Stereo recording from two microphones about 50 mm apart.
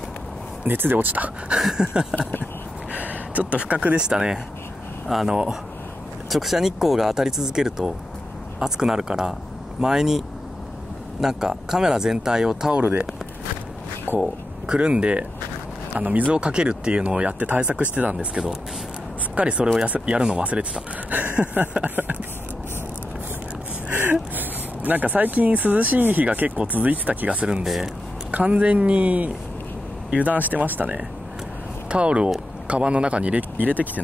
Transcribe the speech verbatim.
熱で落ちたちょっと不覚でしたね。あの直射日光が当たり続けると熱くなるから、前になんかカメラ全体をタオルでこうくるんであの水をかけるっていうのをやって対策してたんですけど、すっかりそれをやすやるの忘れてたなんか最近涼しい日が結構続いてた気がするんで、完全に油断してましたね。タオルをカバンの中に入れ、入れてきて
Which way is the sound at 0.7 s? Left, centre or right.
Right.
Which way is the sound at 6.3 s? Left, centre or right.
Centre.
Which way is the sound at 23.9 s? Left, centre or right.
Right.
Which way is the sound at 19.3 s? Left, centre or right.
Right.